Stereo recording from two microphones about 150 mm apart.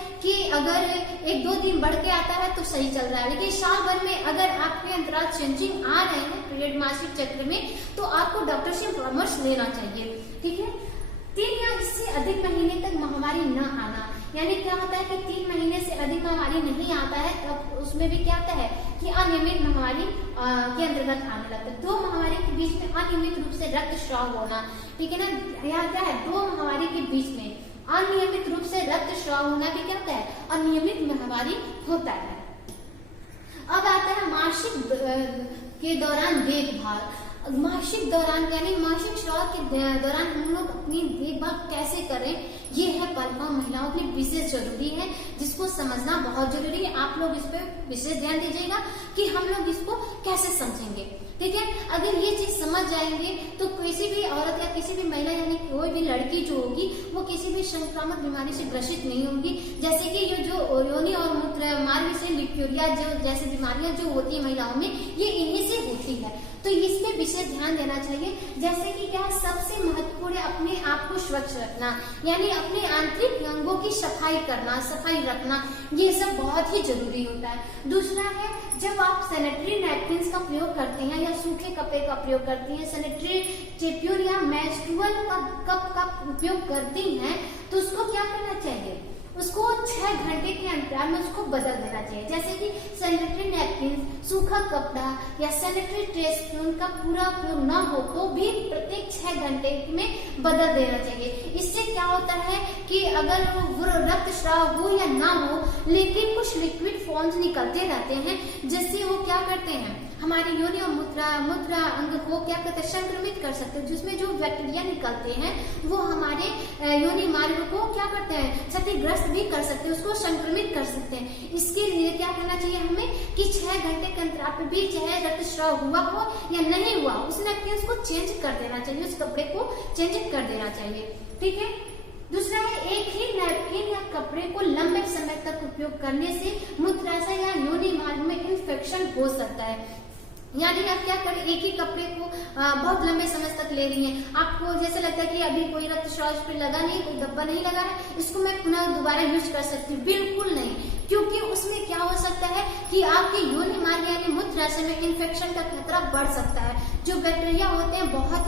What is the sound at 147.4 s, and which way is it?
A woman's voice, 25° left (ahead or behind).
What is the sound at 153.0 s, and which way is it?
A woman's voice, 25° left (ahead or behind).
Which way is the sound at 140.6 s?
25° left (ahead or behind).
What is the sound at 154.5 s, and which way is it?
A woman's voice, 25° left (ahead or behind).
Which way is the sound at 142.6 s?
25° left (ahead or behind).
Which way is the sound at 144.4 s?
25° left (ahead or behind).